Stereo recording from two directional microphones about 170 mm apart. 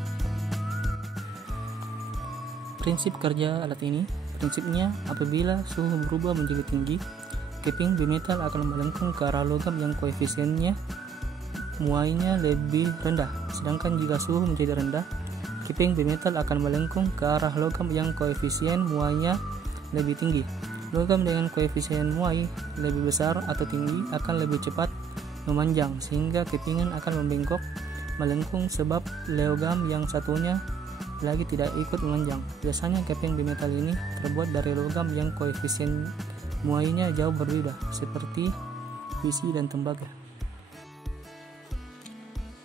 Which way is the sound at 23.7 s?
Centre (ahead or behind).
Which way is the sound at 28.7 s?
20° right (ahead or behind).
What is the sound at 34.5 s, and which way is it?
Speech, 20° right (ahead or behind).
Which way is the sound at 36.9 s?
20° right (ahead or behind).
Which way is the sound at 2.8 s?
25° right (ahead or behind).